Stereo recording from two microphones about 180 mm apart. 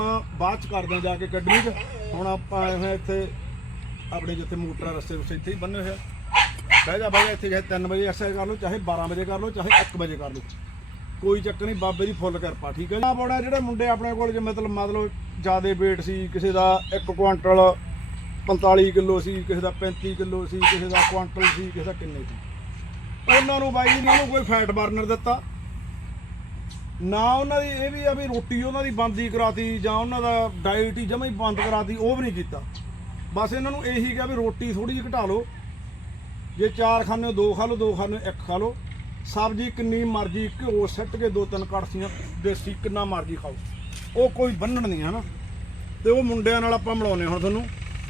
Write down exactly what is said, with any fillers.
ਬਾਅਦ ਚ ਕਰਦੇ ਜਾ ਕੇ ਗੱਡੀ 'ਚ। ਹੁਣ ਆਪਾਂ ਆਏ ਹੋਏ ਇੱਥੇ ਆਪਣੇ ਜਿੱਥੇ ਮੋਟਰ ਰਸਤੇ ਰਸਤੇ ਇੱਥੇ ਹੀ ਬੰਨੇ ਹੋਇਆ। ਬਹਿ ਜਾ ਬਹਿ ਜਾ ਇੱਥੇ ਚਾਹੇ ਤਿੰਨ ਵਜੇ ਐਕਸਰਸਾਈਜ਼ ਕਰ ਲਓ, ਚਾਹੇ ਬਾਰਾਂ ਵਜੇ ਕਰ ਲਓ, ਚਾਹੇ ਇੱਕ ਵਜੇ ਕਰ ਲਓ, ਕੋਈ ਚੱਕਰ ਨਹੀਂ। ਬਾਬੇ ਦੀ ਫੁੱਲ ਕਿਰਪਾ, ਠੀਕ ਹੈ ਜੀ। ਬੜਾ ਜਿਹੜੇ ਮੁੰਡੇ ਆਪਣੇ ਕੋਲ ਜੇ ਮਤਲਬ ਮਤਲਬ ਜ਼ਿਆਦਾ ਵੇਟ ਸੀ, ਕਿਸੇ ਦਾ ਇੱਕ ਕੁਆਂਟਲ ਪੰਤਾਲੀ ਕਿਲੋ ਸੀ, ਕਿਸੇ ਦਾ ਪੈਂਤੀ ਕਿਲੋ ਸੀ, ਕਿਸੇ ਦਾ ਕੁਆਂਟਲ ਸੀ, ਕਿਸੇ ਦਾ ਕਿੰਨੇ ਸੀ, ਉਹਨਾਂ ਨੂੰ ਬਾਈ ਨੇ ਉਹਨੂੰ ਕੋਈ ਫੈਟ ਬਰਨਰ ਦਿੱਤਾ ਨਾ। ਉਹਨਾਂ ਦੀ ਇਹ ਵੀ ਆ ਵੀ ਰੋਟੀ ਉਹਨਾਂ ਦੀ ਬੰਦ ਹੀ ਕਰਾਤੀ ਜਾਂ ਉਹਨਾਂ ਦਾ ਡਾਈਟ ਹੀ ਜਮਾਂ ਹੀ ਬੰਦ ਕਰਾਤੀ, ਉਹ ਵੀ ਨਹੀਂ ਕੀਤਾ। ਬਸ ਇਹਨਾਂ ਨੂੰ ਇਹੀ ਕਿਹਾ ਵੀ ਰੋਟੀ ਥੋੜ੍ਹੀ ਜਿਹੀ ਘਟਾ ਲਓ, ਜੇ ਚਾਰ ਖਾਣੇ ਹੋ ਦੋ ਖਾ ਲਓ, ਦੋ ਖਾਣੇ ਇੱਕ ਖਾ ਲਓ, ਸਬਜ਼ੀ ਕਿੰਨੀ ਮਰਜ਼ੀ ਘਿਓ ਸਿੱਟ ਕੇ ਦੋ ਤਿੰਨ ਕੜਛੀਆਂ ਦੇਸੀ ਕਿੰਨਾ ਮਰਜ਼ੀ ਖਾਓ, ਉਹ ਕੋਈ ਬੰਨਣ ਨਹੀਂ ਹੈ ਨਾ। ਅਤੇ ਉਹ ਮੁੰਡਿਆਂ ਨਾਲ ਆਪਾਂ ਮਿਲਾਉਂਦੇ ਹੁਣ ਤੁਹਾਨੂੰ।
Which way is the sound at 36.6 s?
20° left (ahead or behind).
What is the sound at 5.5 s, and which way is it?
Speech, 45° left (ahead or behind).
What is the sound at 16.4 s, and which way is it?
A man's voice, 15° left (ahead or behind).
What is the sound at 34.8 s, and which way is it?
Speech, 20° left (ahead or behind).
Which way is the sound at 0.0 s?
20° left (ahead or behind).